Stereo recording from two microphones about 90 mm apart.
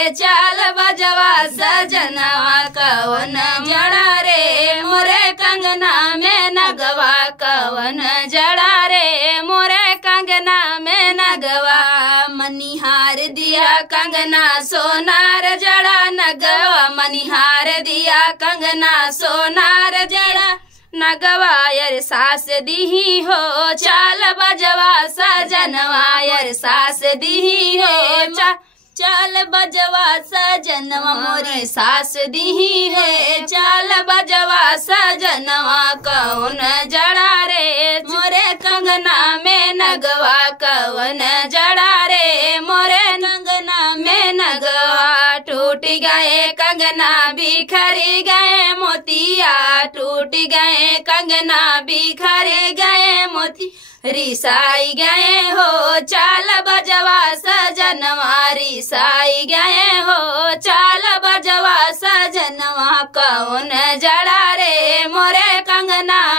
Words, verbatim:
चाल बजवा सजनवा कवन जड़ा रे मोरे कंगना में नगवा कवन जड़ा रे मोरे कंगना में नगवा मनिहार दिया कंगना सोनार जड़ा नगवा मनिहार दिया कंगना सोनार जड़ा नगवा यर सास दी हो चाल बजवा सजनवा यर सास दी हो चा चाल बजवा सजनवा मोरी सास दी है चाल बजवा सजनवा कौन जड़ा रे मोरे कंगना में नगवा कौन जड़ा रे मोरे कंगना में नगवा टूट गए कंगना बिखरी गए मोतिया टूट गए कंगना बिखरे गए मोती रिसाई गए हो चाल बजवा सजनवा रिसाई गए हो चाल बजवा सजनवा कौन जड़ा रे मोरे कंगना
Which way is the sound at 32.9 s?
50° right (ahead or behind).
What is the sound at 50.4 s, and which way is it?
Music, 15° left (ahead or behind).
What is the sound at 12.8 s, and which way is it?
Child singing, 55° right (ahead or behind).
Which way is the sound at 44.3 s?
10° left (ahead or behind).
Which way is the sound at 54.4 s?
10° left (ahead or behind).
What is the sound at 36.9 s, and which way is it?
Female singing, 10° left (ahead or behind).